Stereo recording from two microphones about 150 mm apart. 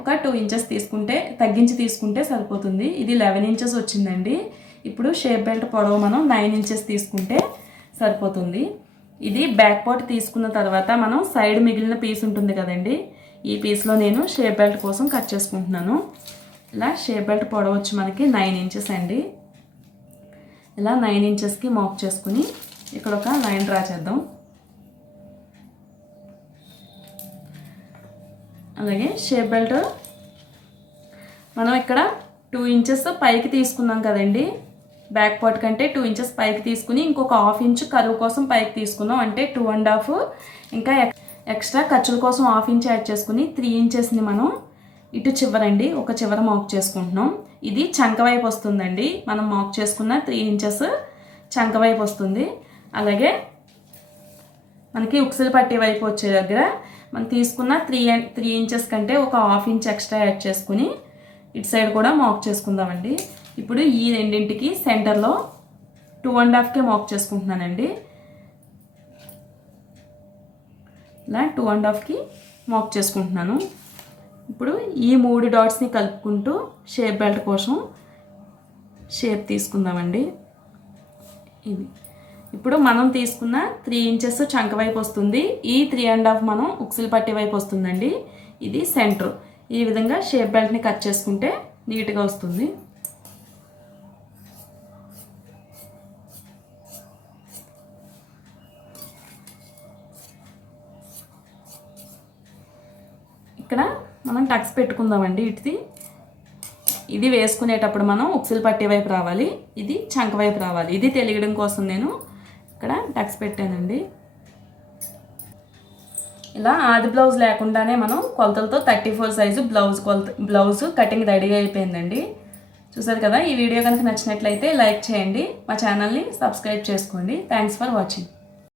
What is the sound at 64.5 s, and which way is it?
A woman's voice, 5° right (ahead or behind).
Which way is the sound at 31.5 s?
Centre (ahead or behind).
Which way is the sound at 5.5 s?
5° right (ahead or behind).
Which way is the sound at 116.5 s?
5° right (ahead or behind).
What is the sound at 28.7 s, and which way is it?
A woman's voice, 10° right (ahead or behind).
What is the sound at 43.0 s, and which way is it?
Speech, 5° right (ahead or behind).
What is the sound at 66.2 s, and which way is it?
A woman's voice, 10° right (ahead or behind).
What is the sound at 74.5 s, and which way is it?
A woman's voice, centre (ahead or behind).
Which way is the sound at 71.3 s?
10° right (ahead or behind).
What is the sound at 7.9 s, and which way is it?
A woman's voice, 20° right (ahead or behind).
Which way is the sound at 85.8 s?
Centre (ahead or behind).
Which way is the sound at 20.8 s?
5° right (ahead or behind).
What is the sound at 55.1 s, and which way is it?
Speech, 10° right (ahead or behind).